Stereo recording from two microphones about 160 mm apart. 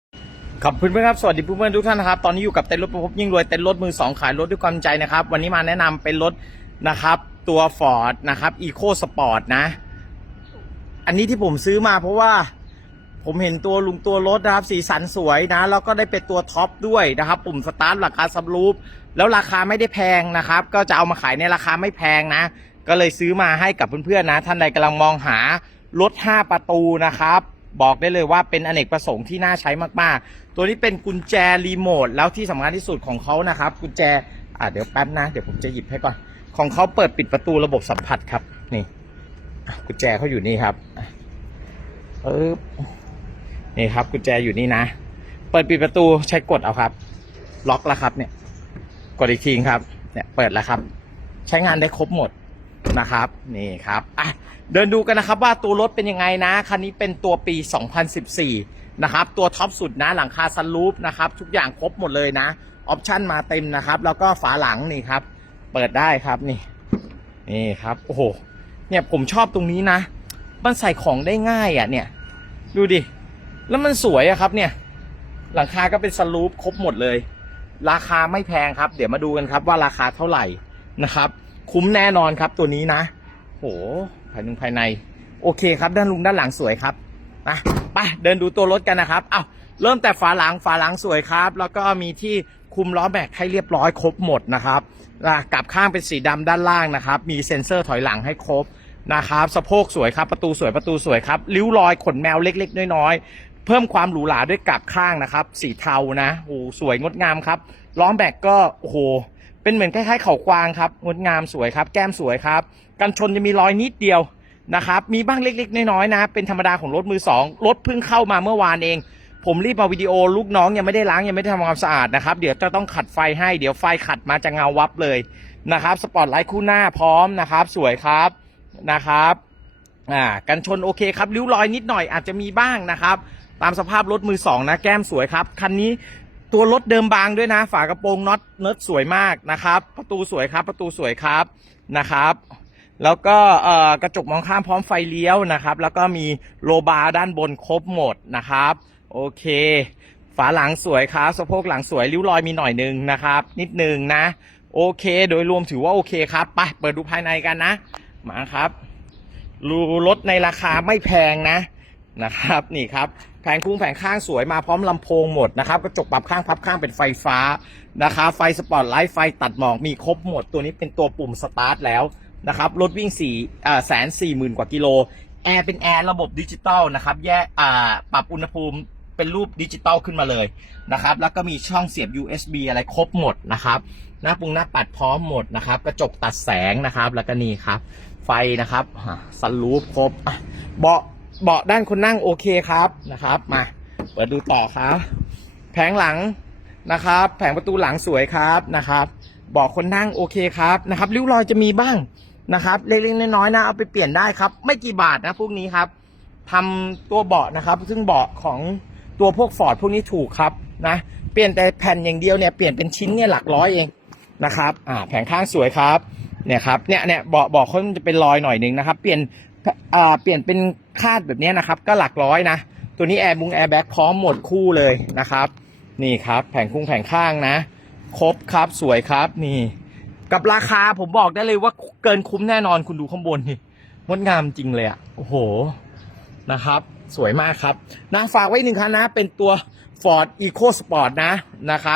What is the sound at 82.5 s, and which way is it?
A man's voice, 20° left (ahead or behind).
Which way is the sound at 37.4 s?
Centre (ahead or behind).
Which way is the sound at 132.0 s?
Centre (ahead or behind).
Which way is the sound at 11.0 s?
10° left (ahead or behind).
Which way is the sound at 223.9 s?
30° left (ahead or behind).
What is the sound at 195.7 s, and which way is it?
Speech, centre (ahead or behind).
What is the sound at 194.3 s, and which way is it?
Speech, 55° left (ahead or behind).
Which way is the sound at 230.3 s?
15° left (ahead or behind).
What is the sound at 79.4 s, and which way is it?
Speech, 15° left (ahead or behind).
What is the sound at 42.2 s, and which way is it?
Speech, 15° left (ahead or behind).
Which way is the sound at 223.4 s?
15° left (ahead or behind).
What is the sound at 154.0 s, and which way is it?
A man's voice, 5° right (ahead or behind).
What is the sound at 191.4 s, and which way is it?
Speech, 10° left (ahead or behind).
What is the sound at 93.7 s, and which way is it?
A man's voice, 15° left (ahead or behind).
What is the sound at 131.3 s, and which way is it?
Speech, 10° right (ahead or behind).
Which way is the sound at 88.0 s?
10° left (ahead or behind).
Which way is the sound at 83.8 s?
Centre (ahead or behind).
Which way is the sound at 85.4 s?
15° left (ahead or behind).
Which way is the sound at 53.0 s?
10° left (ahead or behind).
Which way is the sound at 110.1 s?
10° right (ahead or behind).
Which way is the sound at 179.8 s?
30° right (ahead or behind).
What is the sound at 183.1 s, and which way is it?
Speech, 10° right (ahead or behind).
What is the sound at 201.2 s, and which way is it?
A man's voice, 20° left (ahead or behind).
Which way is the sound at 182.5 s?
20° right (ahead or behind).